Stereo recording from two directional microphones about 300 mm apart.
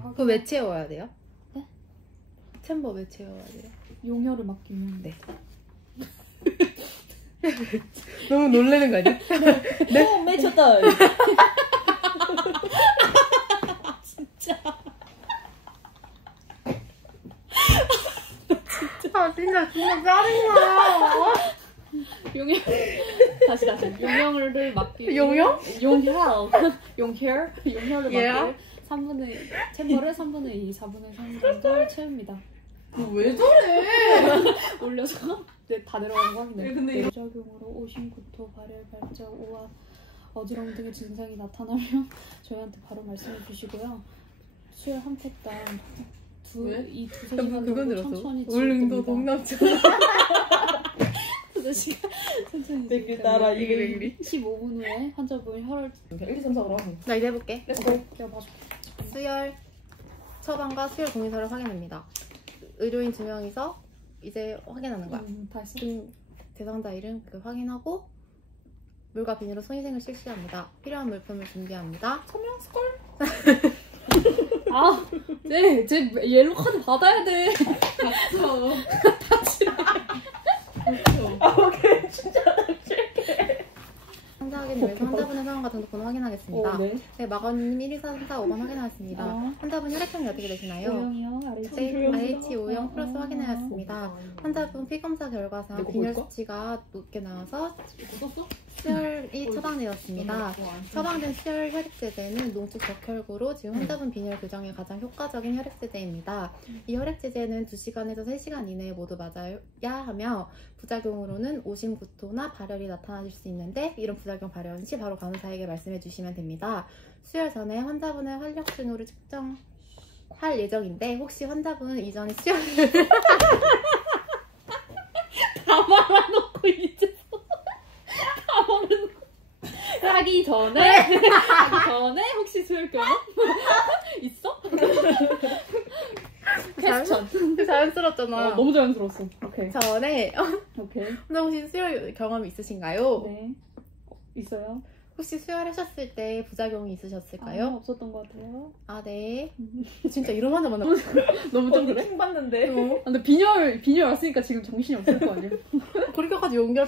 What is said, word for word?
그거 왜 채워야 돼요? 네? 챔버 왜 채워야 돼요? 용혈을 막기 위한. 네. 너무 놀라는 거 아니야? 네? 오, 맺혔다. 진짜. 아 진짜 진짜 짜증나. 용혈 다시 다시 용혈을 막기. 용혈? 용혈. 용혈. 용혈을 막기. Yeah. 삼분의 챔버를 삼분의 이, 사분의 삼 정도 채웁니다. 너 왜 저래? 올려서 네, 다 내려가는 거 확인해. 근데 부작용으로 오심, 구토, 발열, 발작, 오한, 어지러움 등의 증상이 나타나면 저희한테 바로 말씀해 주시고요. 술 한 팩당 두, 이 두세 시간 정도 천천히 울릉도 동남쪽 두세 시간 천천히 댓글 따라 이글이 십오 분 후에 환자분이 혈압 일, 이, 삼, 사, 오 나 이제 해볼게. 오케이. 내가 봐줄게. 수혈 처방과 수혈 동의서를 확인합니다. 의료인 두 명이서 이제 확인하는 거야. 음, 다시 음, 대상자 이름 그 확인하고 물과 비누로 손위생을 실시합니다. 필요한 물품을 준비합니다. 서명 스컬. 아, 네, 제 옐로 카드 받아야 돼. 닥쳐. 닥치라. 닥쳐. 아, 오케이, 진짜 닥칠게. 상자 확인을 위해서 환자분의 상황과 등록번호 확인하겠습니다. 어, 네. 네, 마건님 일, 이, 삼, 사, 오 번 확인하였습니다. 어. 환자분 혈액형이 어떻게 되시나요? O형이요. 아이에이치 오형 플러스 확인하였습니다. 어. 환자분 피검사 결과상 빈혈 수치가 높게 나와서 수혈이 처방되었습니다. 처방된 수혈 혈액제제는 농축 적혈구로 지금 환자분 빈혈 교정에 가장 효과적인 혈액제제입니다. 이 혈액제제는 두 시간에서 세 시간 이내에 모두 맞아야 하며 부작용으로는 오심, 구토나 발열이 나타나실 수 있는데 이런 부작용 발현 시 바로 간호사에게 말씀해 주시면 됩니다. 수혈 전에 환자분의 활력순으로 측정할 예정인데 혹시 환자분은 이전에 수혈을 다 말아놓고 이제 다 말아놓고 하기 전에 하기 전에 혹시 수혈 경험 있어? 퀘스천 자연스럽잖아. 어, 너무 자연스러웠어. 오케이. 전에 오케이. 근데 혹시 수혈 경험이 있으신가요? 네. 있어요. 혹시 수혈하셨을 때 부작용이 있으셨을까요? 아, 없었던 것 같아요. 아, 네. 진짜 이런 환자 만나. 너무 좀 그래? 킹 받는데. 어. 근데 빈혈 빈혈 왔으니까 지금 정신이 없을 거 아니야? 그렇게까지 연결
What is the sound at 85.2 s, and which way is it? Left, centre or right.
A woman's voice, centre.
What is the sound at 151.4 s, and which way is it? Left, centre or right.
A woman's voice, centre.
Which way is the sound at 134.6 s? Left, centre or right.
Centre.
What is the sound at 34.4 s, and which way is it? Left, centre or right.
Speech, centre.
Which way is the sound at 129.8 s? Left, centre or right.
Centre.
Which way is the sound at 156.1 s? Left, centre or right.
Centre.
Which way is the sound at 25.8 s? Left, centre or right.
Centre.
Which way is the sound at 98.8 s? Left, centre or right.
Centre.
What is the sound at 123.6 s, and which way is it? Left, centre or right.
Giggle, centre.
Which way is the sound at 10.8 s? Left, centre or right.
Centre.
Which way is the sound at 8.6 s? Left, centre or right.
Centre.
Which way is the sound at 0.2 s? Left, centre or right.
Centre.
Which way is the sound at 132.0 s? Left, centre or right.
Centre.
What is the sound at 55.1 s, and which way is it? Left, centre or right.
Speech, centre.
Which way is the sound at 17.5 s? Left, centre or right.
Centre.